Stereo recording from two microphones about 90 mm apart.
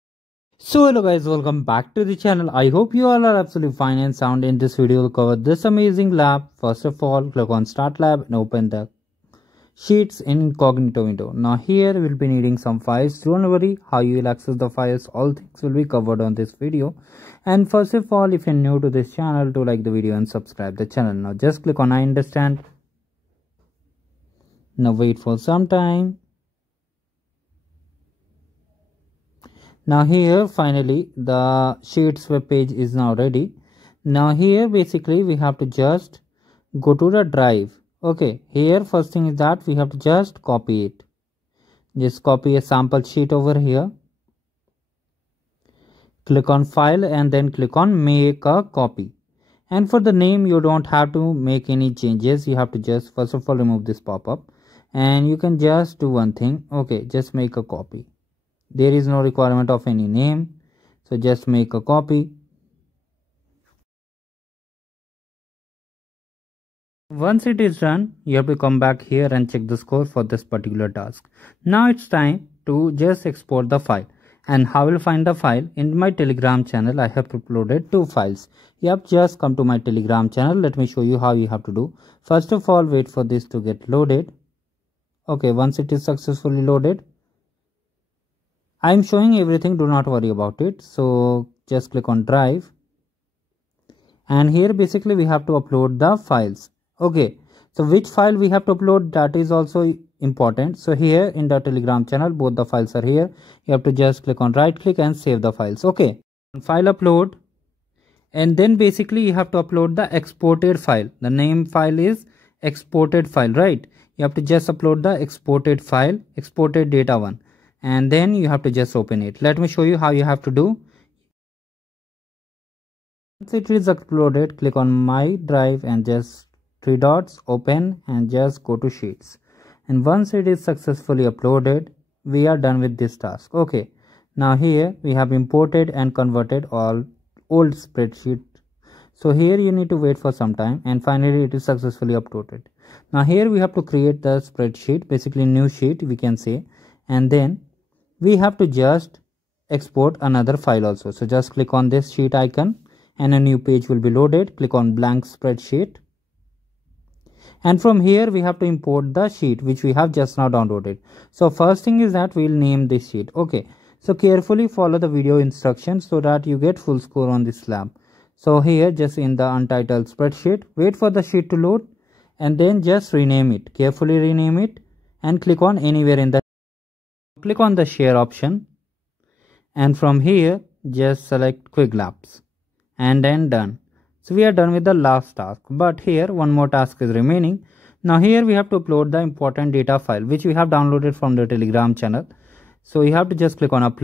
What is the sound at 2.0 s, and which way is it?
Speech, 50° left (ahead or behind).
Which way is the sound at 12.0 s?
30° left (ahead or behind).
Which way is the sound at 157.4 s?
45° left (ahead or behind).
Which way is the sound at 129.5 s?
35° left (ahead or behind).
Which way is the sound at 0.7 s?
60° left (ahead or behind).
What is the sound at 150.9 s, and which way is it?
Speech, 35° left (ahead or behind).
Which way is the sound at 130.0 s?
40° left (ahead or behind).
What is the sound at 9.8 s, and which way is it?
Speech, 40° left (ahead or behind).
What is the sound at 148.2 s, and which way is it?
Speech, 45° left (ahead or behind).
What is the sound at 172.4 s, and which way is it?
Speech, 50° left (ahead or behind).